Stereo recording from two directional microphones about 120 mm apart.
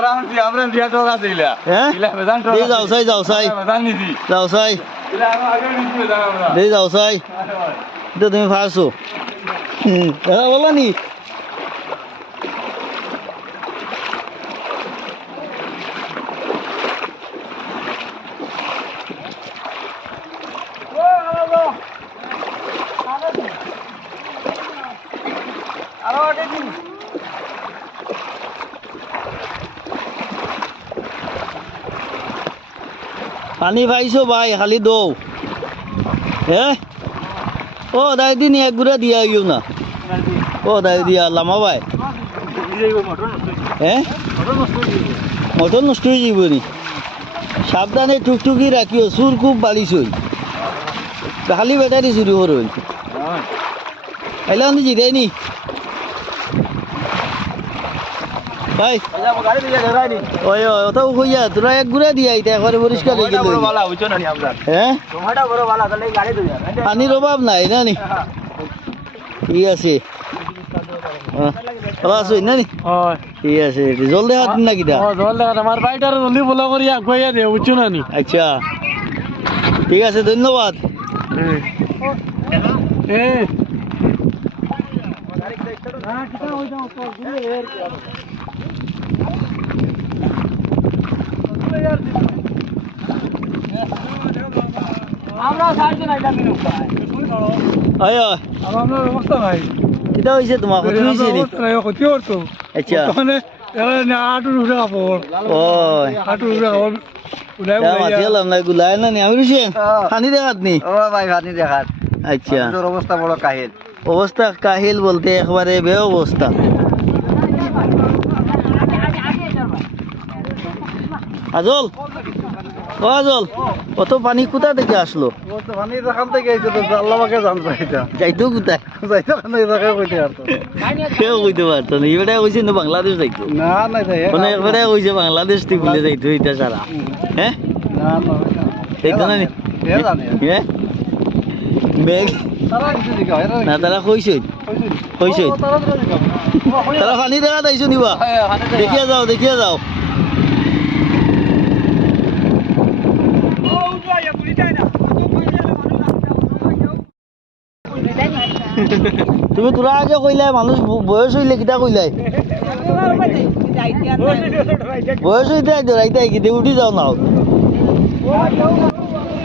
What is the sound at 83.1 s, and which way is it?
Speech, 90° right.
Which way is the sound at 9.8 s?
80° right.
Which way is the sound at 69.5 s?
75° right (ahead or behind).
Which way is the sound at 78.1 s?
65° right (ahead or behind).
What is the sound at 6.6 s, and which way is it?
A man's voice, 50° right (ahead or behind).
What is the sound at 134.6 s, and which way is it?
Speech, 30° right (ahead or behind).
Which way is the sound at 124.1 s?
35° right (ahead or behind).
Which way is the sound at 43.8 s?
60° right (ahead or behind).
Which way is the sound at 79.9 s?
55° right (ahead or behind).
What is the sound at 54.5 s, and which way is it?
Speech, 60° right (ahead or behind).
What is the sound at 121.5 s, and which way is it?
Speech, 50° right (ahead or behind).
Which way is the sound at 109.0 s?
75° right (ahead or behind).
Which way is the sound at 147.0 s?
35° right (ahead or behind).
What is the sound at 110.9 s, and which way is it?
Speech, 10° right (ahead or behind).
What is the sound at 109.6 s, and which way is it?
Speech, 40° right (ahead or behind).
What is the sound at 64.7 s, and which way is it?
Speech, 30° right (ahead or behind).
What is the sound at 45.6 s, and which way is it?
Speech, 85° right.